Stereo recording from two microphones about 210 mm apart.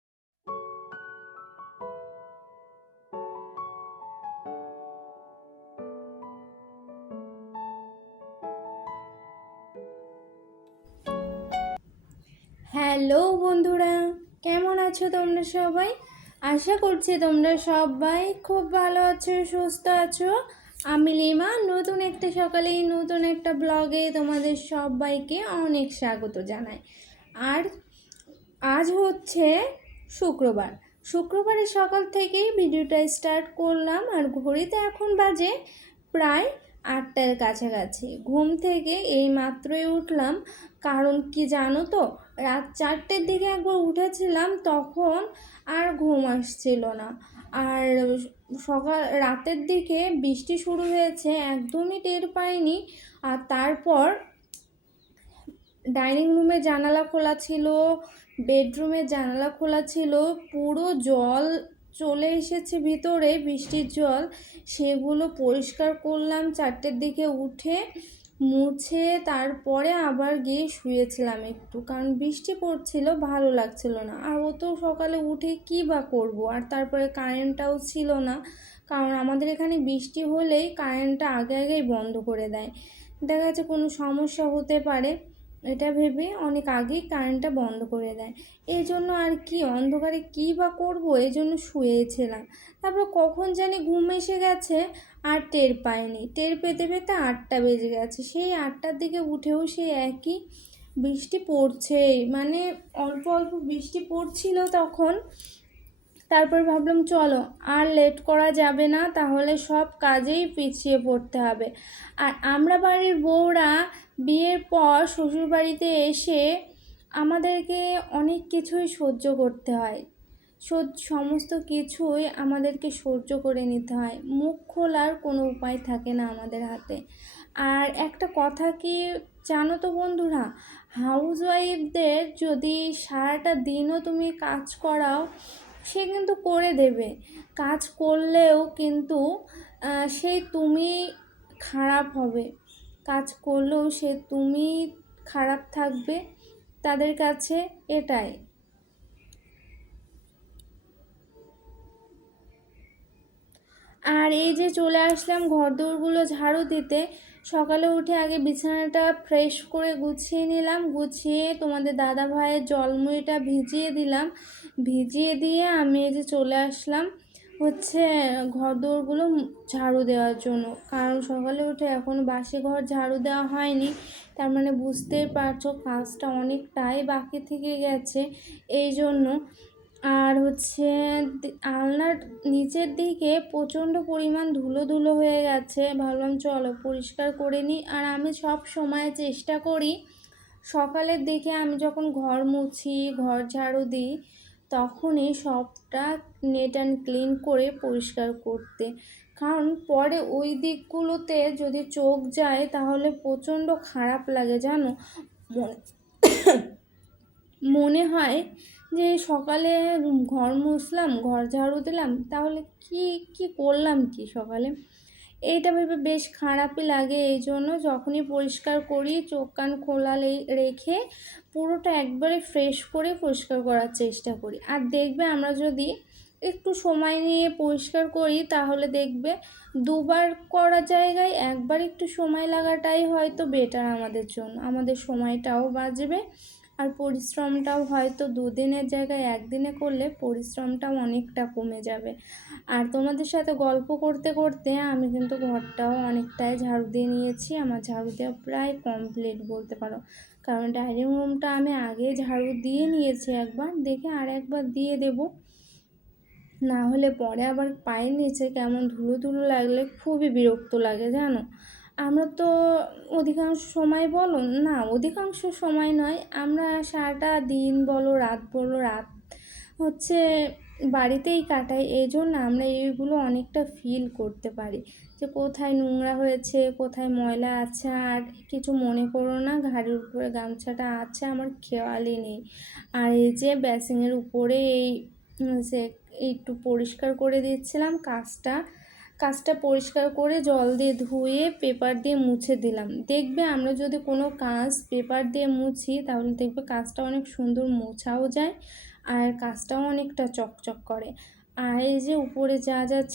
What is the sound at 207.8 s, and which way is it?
A woman's voice, 10° right (ahead or behind).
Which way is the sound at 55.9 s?
15° right (ahead or behind).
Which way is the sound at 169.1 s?
5° right (ahead or behind).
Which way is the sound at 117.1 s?
10° right (ahead or behind).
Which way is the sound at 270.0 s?
10° right (ahead or behind).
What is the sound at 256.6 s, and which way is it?
A woman's voice, 10° right (ahead or behind).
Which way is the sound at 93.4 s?
15° right (ahead or behind).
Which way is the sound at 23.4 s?
15° right (ahead or behind).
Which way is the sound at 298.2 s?
10° right (ahead or behind).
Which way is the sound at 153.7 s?
10° right (ahead or behind).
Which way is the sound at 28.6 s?
15° right (ahead or behind).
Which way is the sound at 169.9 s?
10° right (ahead or behind).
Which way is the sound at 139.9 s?
10° right (ahead or behind).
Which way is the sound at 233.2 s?
10° right (ahead or behind).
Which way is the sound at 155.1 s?
10° right (ahead or behind).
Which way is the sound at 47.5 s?
15° right (ahead or behind).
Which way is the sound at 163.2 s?
10° right (ahead or behind).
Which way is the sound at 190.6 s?
15° right (ahead or behind).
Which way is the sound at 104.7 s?
15° right (ahead or behind).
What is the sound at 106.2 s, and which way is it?
A woman's voice, 10° right (ahead or behind).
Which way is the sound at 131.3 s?
10° right (ahead or behind).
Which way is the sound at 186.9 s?
10° right (ahead or behind).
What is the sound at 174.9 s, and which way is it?
Female singing, 5° right (ahead or behind).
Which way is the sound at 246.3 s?
10° right (ahead or behind).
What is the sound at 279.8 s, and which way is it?
A woman's voice, 10° right (ahead or behind).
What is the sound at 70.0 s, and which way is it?
A woman's voice, 15° right (ahead or behind).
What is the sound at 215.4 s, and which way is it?
A woman's voice, 10° right (ahead or behind).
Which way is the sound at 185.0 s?
10° right (ahead or behind).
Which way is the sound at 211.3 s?
10° right (ahead or behind).